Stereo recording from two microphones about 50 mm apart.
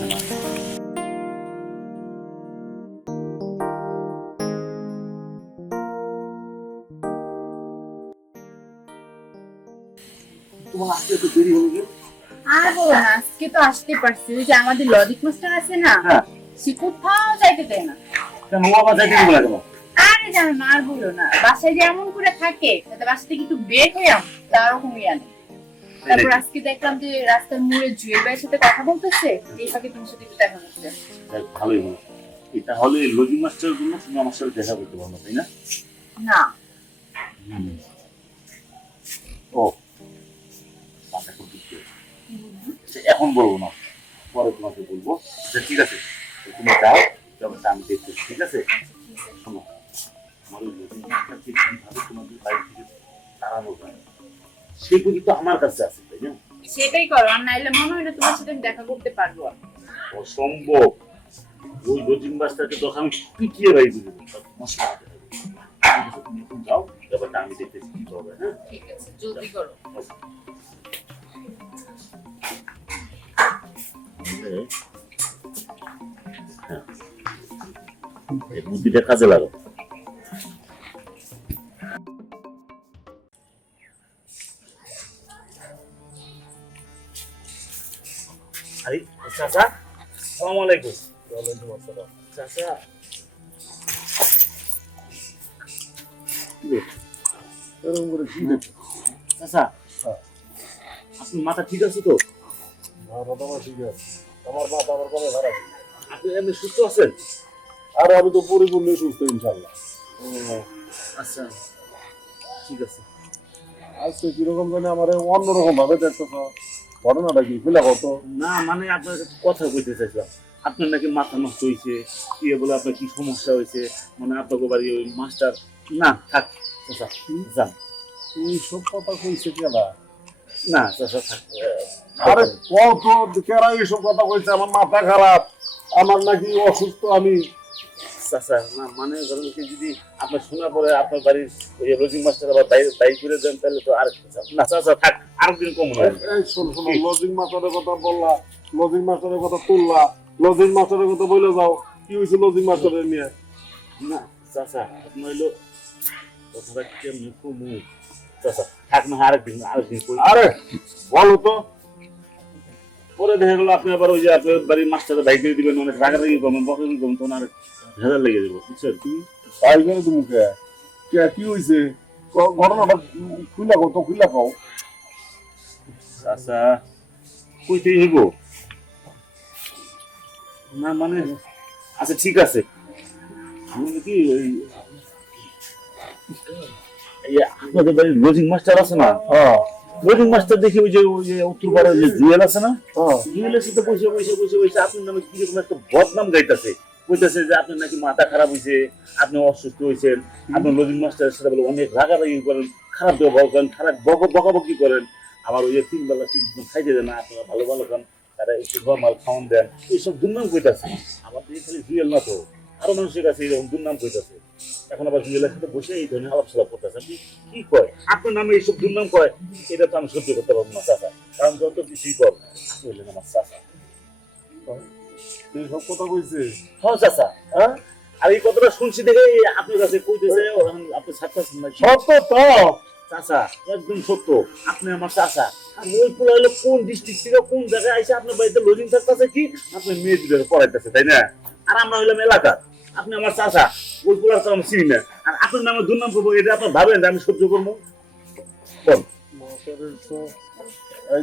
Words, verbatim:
আর বলো না, আজকে তো আসতে পারছি। ওই যে আমাদের লজিক মাস্টার আছে না, সে কোথাও যাইতে দেয় না। আরে জানো না, আর বলো না, বাসায় যে এমন করে থাকে বাসা থেকে একটু বের হয়ে আম তারও কমিয়া নেই। তারপর আজকে দেখলাম যে রাস্তার মোড়ে জুয়েল ভাইয়ের সাথে কথা বলতেছে, এই ফাঁকে তোমার সাথে একটু দেখা হচ্ছে। ভালোই হলো, এটা হলে লজিক মাস্টারের জন্য তুমি আমার সাথে দেখা করতে পারো, তাই না? না ও এখন বলবো না, পরে তোমাকে বলবো। ঠিক আছে, তুমি যাও, ব্যাপারটা আমি দেখতেছি। ঠিক আছে, শোনো, আমার ওই লজিক মাস্টারকে কিভাবে তোমাদের বাড়ি থেকে তাড়ানো যায় সেই বুদ্ধি তো আমার কাছে আছে, তাই না? সেটাই করো, আর নাইলে মনে হয় না তোমার সাথে আমি দেখা করতে পারবো। অসম্ভব, ওই লজিক মাস্টারকে তো আমি পিটিয়ে বাড়ি দিয়ে দেবো। তুমি এখন যাও, ব্যাপারটা আমি দেখতেছি কি করবে। হ্যাঁ ঠিক আছে, জলদি করো। এই বুদ্ধিটা কাজে লাগো। আরে চাচা, আসসালামু আলাইকুম। ওয়ালাইকুম আসসালাম। চাচা চাচা, আপনার মাথা ঠিক আছে তো? ঠিক আছে, আমার মাথা আমার কোনো খারাপ। আপনি এমনি সুস্থ আছেন? আর আমি তো পরিপূর্ণ সুস্থ, ইনশাল্লাহ। আচ্ছা ঠিক আছে। আজকে কিরকম জানি আমার অন্যরকম ভাবে দেখতেছ, ঘটনাটা কি খুলে কত? না মানে আপনার কথা বলতে চাইছিলাম, আপনার নাকি মাথা নষ্ট হয়েছে, কি বলে আপনার কি সমস্যা হয়েছে, মানে আপনাকে বাড়ি ওই মাস্টার না থাক চাচা, যান। এই সব কথা কইছে কেলা? না চাচা থাক। আরে কত কেরা এইসব কথা কইছে? আমার মাথা খারাপ, আমার নাকি অসুস্থ আমি। চাচা না মানে ধরেন কি, যদি আপনার শোনা পরে আপনার বাড়ির ওই লজিং মাস্টার আবার দায়ী করে দেন তাহলে তো আর না। চাচা থাক, আরেকদিন কম হয়। এই শোনো শোনো, লজিং মাস্টারের কথা বললা, লজিং মাস্টারের কথা তুললা, লজিং মাস্টারের কথা বলে যাও। কি হয়েছে লজিং মাস্টারের নিয়ে? না চাচা আপনার হইলো কথাটা কেমনি কমু? চাচা থাক না, আরেকদিন আরেকদিন। আরে বলো তো, পরে দেখা গেল আপনি আবার ওই যে আপনার বাড়ির মাস্টারের দায়িত্ব দিয়ে দিবেন, অনেক রাগারাগি করবেন, বকাবকি করবেন, তখন আর ভেজাল লেগে যাবো, বুঝছেন? তাই করে তুমি কে কি হয়েছে ঘটনাটা খুলে কত খুলে খাও? চাচা কইতেই হইব না মানে? আচ্ছা ঠিক আছে, কি ওই আপনাদের বাড়ির লজিং মাস্টার আছে না, লজিং মাস্টার দেখি ওই যে ওই যে উত্তরপাড়ার যে জুয়েল আছে না, জুয়েলের সাথে বসে বসে বসে বসে আপনার নামে কিরকম একটা বদনাম গাইতেছে, কইতেছে যে আপনার নাকি মাথা খারাপ হয়েছে, আপনি অসুস্থ হয়েছেন, আপনার লজিং মাস্টারের সাথে বলে অনেক রাগারাগি করেন, খারাপ ব্যবহার করেন, খারাপ বকাবকি করেন, আবার ওই যে তিন বেলা ঠিক খাইতে দেন না, আপনারা ভালো ভালো খান, তারা একটু মাল খাওয়ান দেন, এইসব দুর্নাম কইতেছে। আমার দিকে খালি জুয়েল না তো, আরো মানুষের কাছে এরকম দুর্নাম কইতেছে। এখন আবার জুয়েলের সাথে বসে এই ধরনের আলাপ সালাপ করতেছে। আপনি কি কয় আপনার নামে এইসব দুর্নাম কয়, এটা তো আমি সহ্য করতে পারবো না চাচা, কারণ যত কিছুই কর আপনি হলেন আমার চাচা। সব কথা কইছে? হ্যাঁ চাচা, হ্যাঁ। আর এই কথাটা শুনছি দেখে আপনার কাছে কইতেছে, আপনি ছাড়তেছেন না। সত্য তো চাচা, একদম সত্য, আপনি আমার চাচা। ওই পোলা হলো কোন ডিস্ট্রিক্ট থেকে কোন জায়গায় আইসা আপনার বাড়িতে লজিং থাকতেছে, কি আপনার মেয়েদের পড়াইতেছে, তাই না? আর আমরা হইলাম এলাকা, আপনি আমার চাচা, ওই পোলার তো আমি চিনি না, আর আপনার নামে দুর্নাম করবো, এটা আপনার ভাবেন যে আমি সহ্য করবো?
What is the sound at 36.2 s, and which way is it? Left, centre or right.
Speech, centre.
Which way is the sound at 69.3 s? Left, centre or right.
Centre.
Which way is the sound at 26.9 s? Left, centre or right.
Centre.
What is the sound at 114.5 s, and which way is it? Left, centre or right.
A man's voice, centre.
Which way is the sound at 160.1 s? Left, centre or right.
Centre.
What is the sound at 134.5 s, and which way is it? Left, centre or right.
A man's voice, centre.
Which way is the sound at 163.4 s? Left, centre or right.
Centre.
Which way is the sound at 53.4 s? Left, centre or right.
Centre.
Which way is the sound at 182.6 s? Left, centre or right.
Centre.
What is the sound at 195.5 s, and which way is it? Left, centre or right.
A man's voice, centre.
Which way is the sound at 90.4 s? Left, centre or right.
Centre.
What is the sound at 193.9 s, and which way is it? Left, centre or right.
A man's voice, centre.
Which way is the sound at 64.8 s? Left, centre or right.
Right.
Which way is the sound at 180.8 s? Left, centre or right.
Centre.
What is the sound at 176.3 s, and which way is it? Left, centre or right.
Speech, centre.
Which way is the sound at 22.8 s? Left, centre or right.
Centre.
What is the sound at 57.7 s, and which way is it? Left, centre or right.
Speech, right.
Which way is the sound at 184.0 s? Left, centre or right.
Centre.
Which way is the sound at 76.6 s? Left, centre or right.
Centre.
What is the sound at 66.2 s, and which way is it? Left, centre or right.
Music, centre.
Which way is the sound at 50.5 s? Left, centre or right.
Right.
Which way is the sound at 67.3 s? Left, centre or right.
Centre.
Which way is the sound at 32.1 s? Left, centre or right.
Centre.